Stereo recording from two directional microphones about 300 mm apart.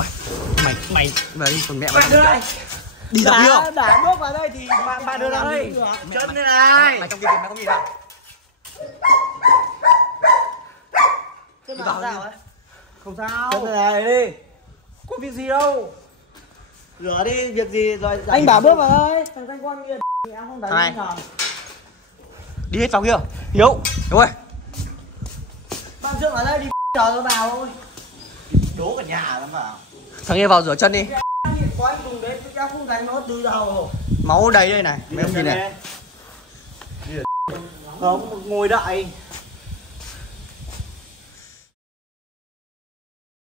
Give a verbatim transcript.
Mày mày mày còn mẹ mày đi ra chưa? Đã bước vào đây thì ba ba đưa ra đây. Chân thế này. Mày trong kia mày có nhìn không? Chân nào sao ấy? Không sao. Chân này đi. Có việc gì đâu. Rửa đi, việc gì rồi. Anh bảo bước vào đây. Thằng thanh quan kia em không đánh anh nào. Đi hết phòng kia. Hiếu. Đúng rồi. Bạn Dương ở đây đi chờ nó vào thôi. Đố cả nhà lắm vào. Thằng kia vào rửa chân đi. Có anh cùng đấy, em không đánh nó từ đầu. Máu đầy đây này, mấy ông nhìn này. Không, ngồi đợi.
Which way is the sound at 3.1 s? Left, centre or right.
Centre.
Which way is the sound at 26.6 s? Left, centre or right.
Centre.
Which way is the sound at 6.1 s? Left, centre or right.
Right.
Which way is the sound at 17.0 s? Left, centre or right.
Left.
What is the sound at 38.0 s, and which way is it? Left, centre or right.
Speech, centre.